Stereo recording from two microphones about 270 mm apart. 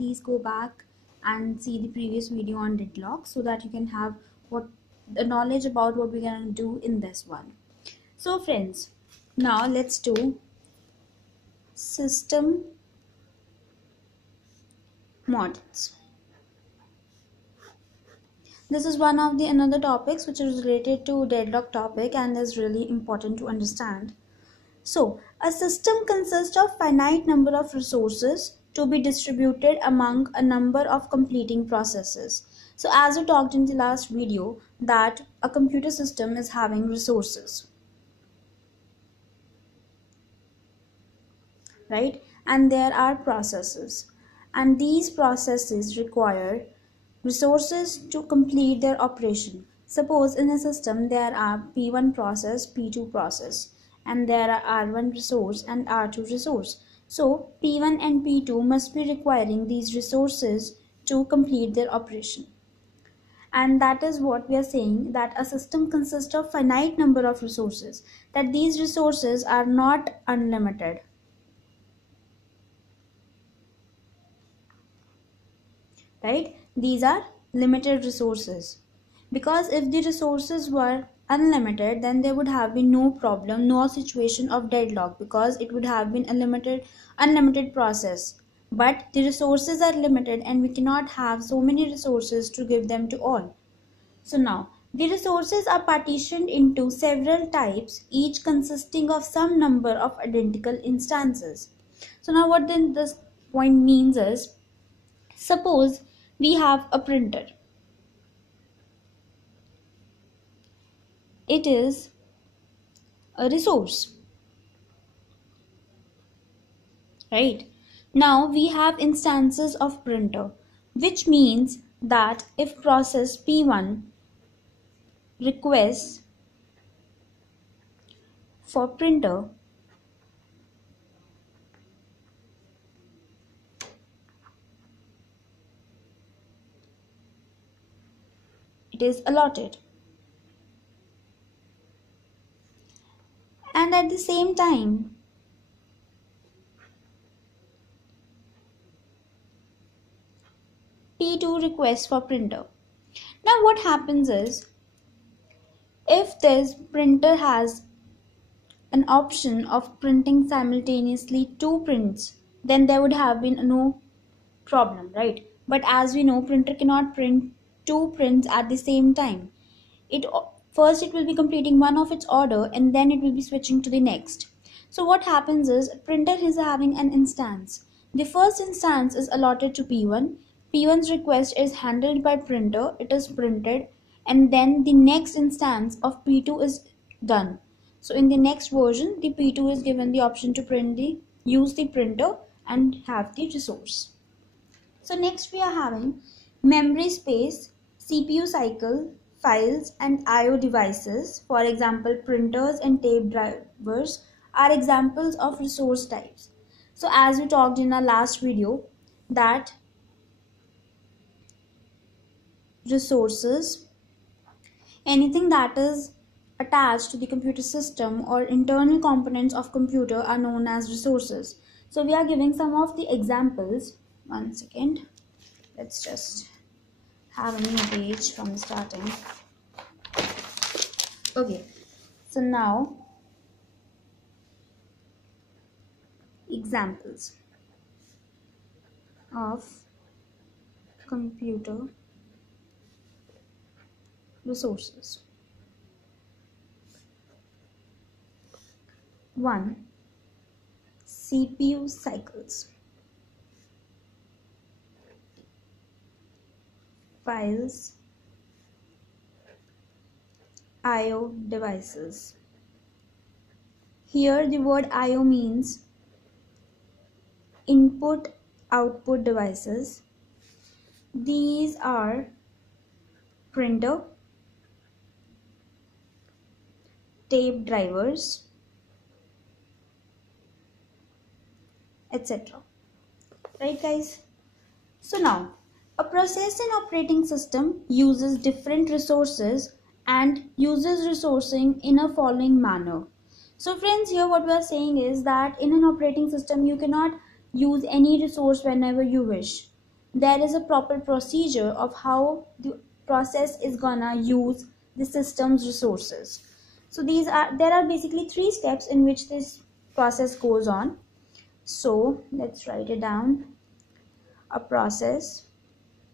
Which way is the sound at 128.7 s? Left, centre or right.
Centre.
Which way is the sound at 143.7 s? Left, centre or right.
Centre.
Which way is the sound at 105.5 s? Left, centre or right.
Centre.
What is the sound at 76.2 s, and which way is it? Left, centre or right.
A woman's voice, centre.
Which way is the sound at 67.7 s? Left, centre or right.
Centre.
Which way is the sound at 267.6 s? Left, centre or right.
Centre.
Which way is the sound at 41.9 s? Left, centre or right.
Centre.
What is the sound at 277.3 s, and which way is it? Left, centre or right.
A woman's voice, centre.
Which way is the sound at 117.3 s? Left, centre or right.
Centre.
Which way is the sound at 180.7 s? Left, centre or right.
Centre.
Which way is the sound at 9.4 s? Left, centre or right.
Centre.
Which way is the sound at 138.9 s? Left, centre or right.
Centre.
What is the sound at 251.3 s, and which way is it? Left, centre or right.
Speech, centre.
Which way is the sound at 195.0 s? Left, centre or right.
Centre.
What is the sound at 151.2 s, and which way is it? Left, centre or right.
A woman's voice, centre.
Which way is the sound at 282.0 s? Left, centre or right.
Centre.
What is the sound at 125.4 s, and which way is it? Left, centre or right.
A woman's voice, centre.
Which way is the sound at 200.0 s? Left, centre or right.
Centre.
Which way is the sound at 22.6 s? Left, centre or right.
Centre.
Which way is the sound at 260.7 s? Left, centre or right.
Centre.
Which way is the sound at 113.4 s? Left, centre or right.
Centre.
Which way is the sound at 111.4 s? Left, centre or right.
Centre.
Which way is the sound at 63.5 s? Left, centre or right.
Centre.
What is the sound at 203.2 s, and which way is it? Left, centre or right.
A woman's voice, centre.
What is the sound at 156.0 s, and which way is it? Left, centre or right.
A woman's voice, centre.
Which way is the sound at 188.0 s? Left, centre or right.
Centre.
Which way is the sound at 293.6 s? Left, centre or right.
Centre.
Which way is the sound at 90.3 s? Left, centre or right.
Centre.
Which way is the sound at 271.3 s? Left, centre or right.
Centre.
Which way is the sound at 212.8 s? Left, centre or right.
Centre.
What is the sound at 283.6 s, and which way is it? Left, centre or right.
A woman's voice, centre.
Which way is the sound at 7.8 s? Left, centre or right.
Centre.